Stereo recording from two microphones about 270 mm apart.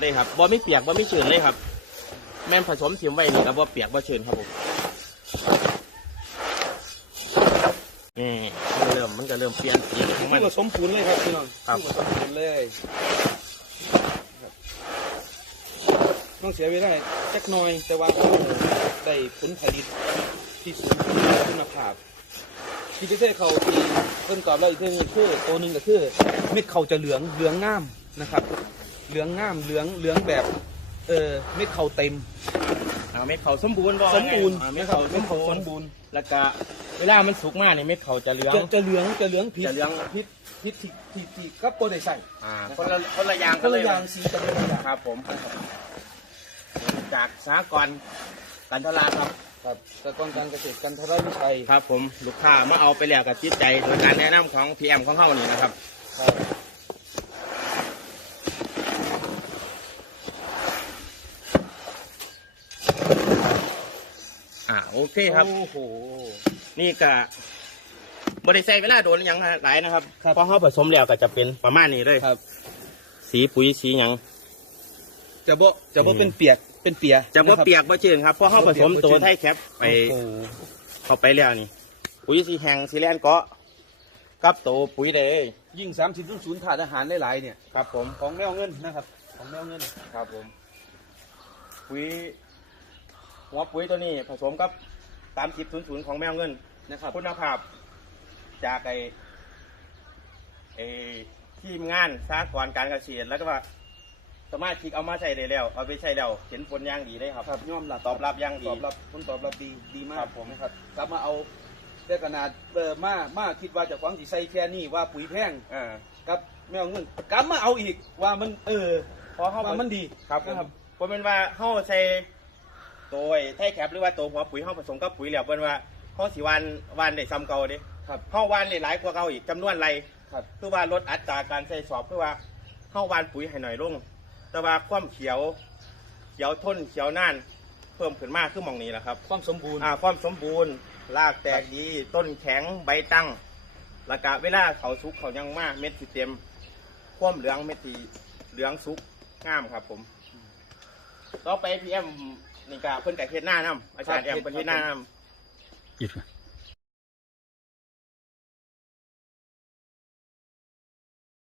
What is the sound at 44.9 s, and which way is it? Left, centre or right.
A man's voice, centre.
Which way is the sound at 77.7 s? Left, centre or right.
Left.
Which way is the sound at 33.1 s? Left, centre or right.
Left.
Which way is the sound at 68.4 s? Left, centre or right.
Left.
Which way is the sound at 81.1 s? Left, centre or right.
Left.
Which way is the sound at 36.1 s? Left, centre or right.
Centre.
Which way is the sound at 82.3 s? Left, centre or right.
Centre.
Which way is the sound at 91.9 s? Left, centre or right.
Centre.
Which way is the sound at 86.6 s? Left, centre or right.
Centre.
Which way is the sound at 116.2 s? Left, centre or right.
Centre.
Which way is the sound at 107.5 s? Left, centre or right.
Centre.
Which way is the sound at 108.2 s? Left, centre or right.
Centre.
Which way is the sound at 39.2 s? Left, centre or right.
Centre.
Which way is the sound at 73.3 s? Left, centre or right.
Left.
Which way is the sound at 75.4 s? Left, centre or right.
Right.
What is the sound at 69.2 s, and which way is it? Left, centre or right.
Speech, left.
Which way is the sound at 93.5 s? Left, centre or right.
Centre.